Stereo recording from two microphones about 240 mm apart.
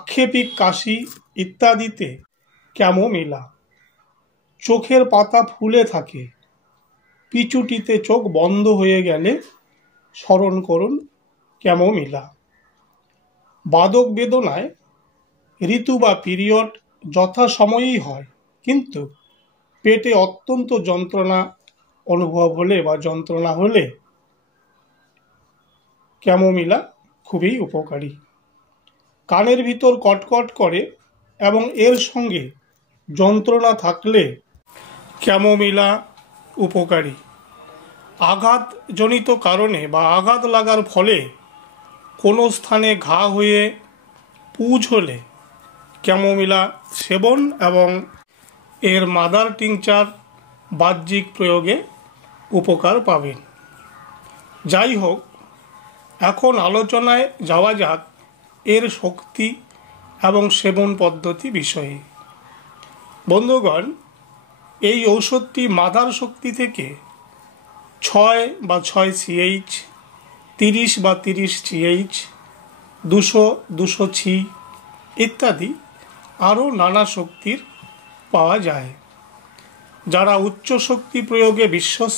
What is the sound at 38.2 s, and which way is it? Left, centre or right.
Speech, right.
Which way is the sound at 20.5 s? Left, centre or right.
Left.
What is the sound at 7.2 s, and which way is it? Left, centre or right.
Speech, left.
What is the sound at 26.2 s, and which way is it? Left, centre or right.
Speech, left.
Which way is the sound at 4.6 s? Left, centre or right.
Left.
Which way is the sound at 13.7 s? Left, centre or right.
Left.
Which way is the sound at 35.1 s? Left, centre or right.
Right.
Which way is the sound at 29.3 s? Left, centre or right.
Left.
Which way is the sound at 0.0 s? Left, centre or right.
Left.